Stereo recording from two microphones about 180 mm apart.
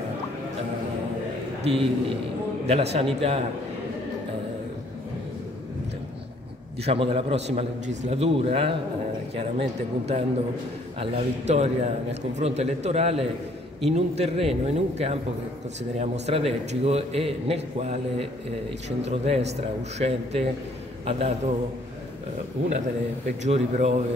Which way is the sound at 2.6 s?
35° right (ahead or behind).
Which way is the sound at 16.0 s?
35° right (ahead or behind).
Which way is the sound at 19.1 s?
35° right (ahead or behind).